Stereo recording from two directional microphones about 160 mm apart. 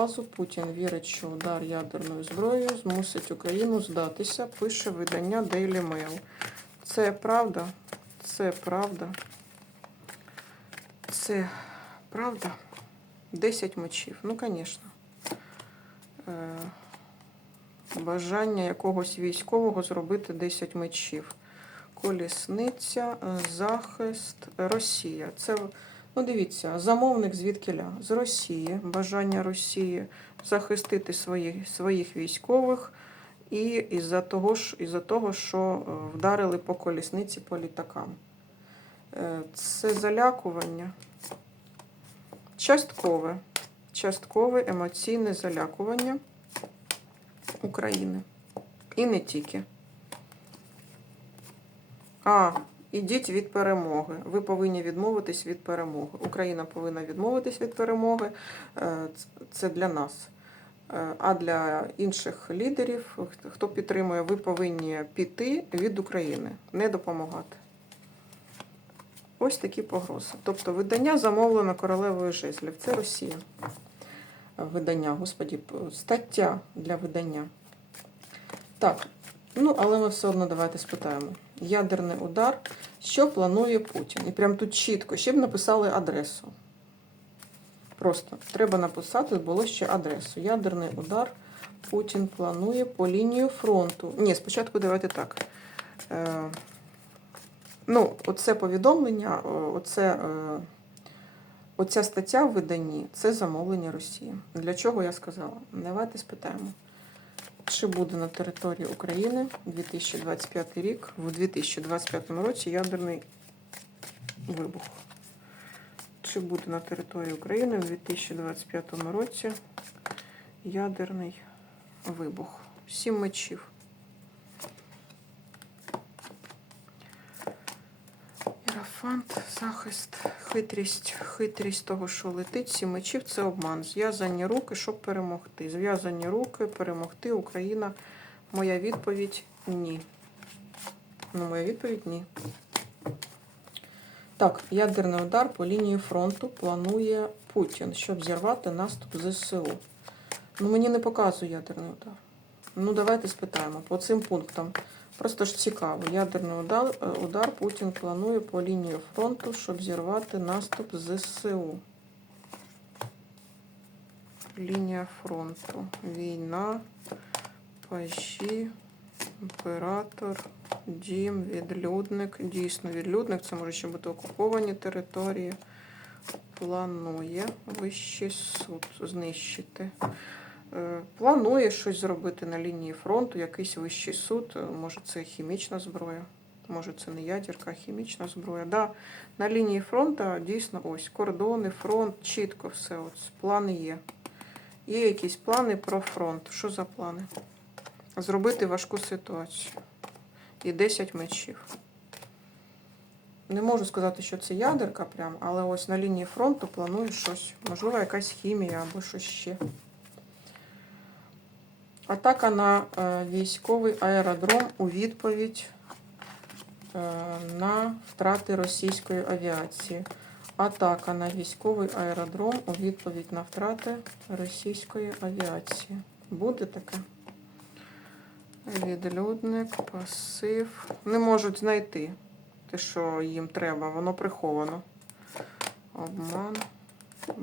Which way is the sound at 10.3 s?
10° left (ahead or behind).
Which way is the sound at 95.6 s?
Centre (ahead or behind).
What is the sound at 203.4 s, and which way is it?
Speech, 25° right (ahead or behind).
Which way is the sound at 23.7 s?
5° right (ahead or behind).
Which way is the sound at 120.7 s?
10° left (ahead or behind).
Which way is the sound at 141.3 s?
15° right (ahead or behind).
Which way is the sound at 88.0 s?
30° right (ahead or behind).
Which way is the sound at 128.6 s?
Centre (ahead or behind).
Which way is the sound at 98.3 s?
25° right (ahead or behind).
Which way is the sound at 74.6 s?
35° right (ahead or behind).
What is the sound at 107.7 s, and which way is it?
Speech, 30° right (ahead or behind).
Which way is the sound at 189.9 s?
10° right (ahead or behind).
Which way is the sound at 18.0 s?
Centre (ahead or behind).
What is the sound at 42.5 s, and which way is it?
Speech, 5° right (ahead or behind).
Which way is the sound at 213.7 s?
25° right (ahead or behind).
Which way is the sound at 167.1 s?
20° left (ahead or behind).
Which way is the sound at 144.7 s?
30° right (ahead or behind).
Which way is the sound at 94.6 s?
5° right (ahead or behind).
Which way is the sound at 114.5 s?
15° left (ahead or behind).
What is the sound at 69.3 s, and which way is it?
Speech, 10° right (ahead or behind).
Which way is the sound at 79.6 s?
35° right (ahead or behind).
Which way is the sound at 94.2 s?
20° right (ahead or behind).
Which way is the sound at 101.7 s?
25° right (ahead or behind).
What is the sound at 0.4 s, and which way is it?
A woman's voice, 30° right (ahead or behind).